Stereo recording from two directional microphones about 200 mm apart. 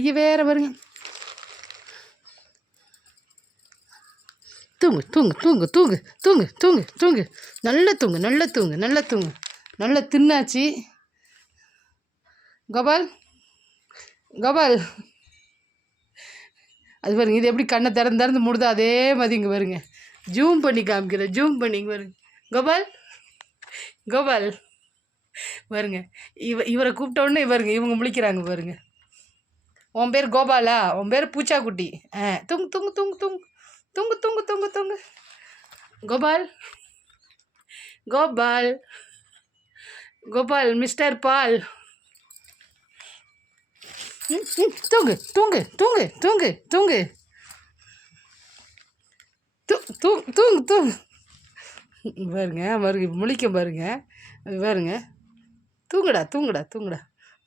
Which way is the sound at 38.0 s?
Centre (ahead or behind).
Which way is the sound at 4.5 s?
Centre (ahead or behind).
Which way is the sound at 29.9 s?
Centre (ahead or behind).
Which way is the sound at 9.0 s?
25° right (ahead or behind).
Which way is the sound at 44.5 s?
15° left (ahead or behind).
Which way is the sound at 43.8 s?
40° right (ahead or behind).